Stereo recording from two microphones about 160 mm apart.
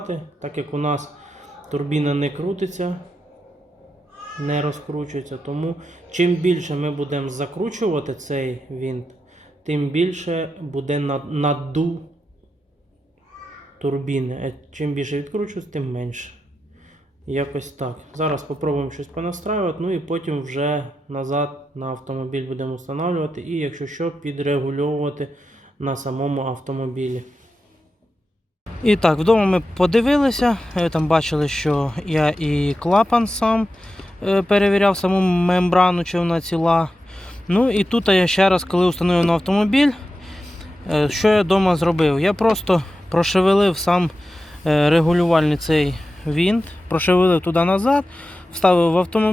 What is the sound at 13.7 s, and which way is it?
Speech, 50° right (ahead or behind).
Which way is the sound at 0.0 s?
50° right (ahead or behind).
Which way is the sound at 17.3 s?
50° right (ahead or behind).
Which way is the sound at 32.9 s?
5° left (ahead or behind).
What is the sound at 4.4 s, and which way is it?
Speech, 50° right (ahead or behind).